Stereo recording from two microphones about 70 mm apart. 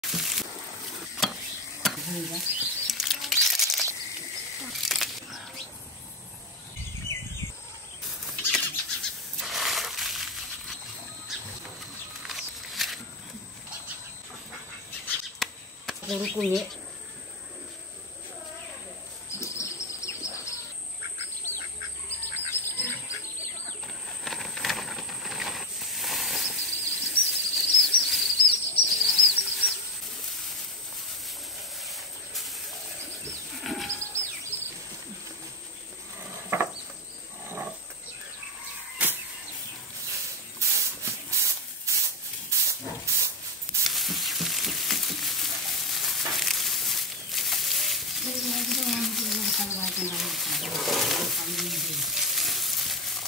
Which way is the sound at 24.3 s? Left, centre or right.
Centre.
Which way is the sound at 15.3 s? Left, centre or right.
Centre.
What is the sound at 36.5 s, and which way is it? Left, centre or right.
Patter, right.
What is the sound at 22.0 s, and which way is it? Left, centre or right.
Bird, left.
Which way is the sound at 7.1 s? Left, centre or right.
Left.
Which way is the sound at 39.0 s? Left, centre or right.
Right.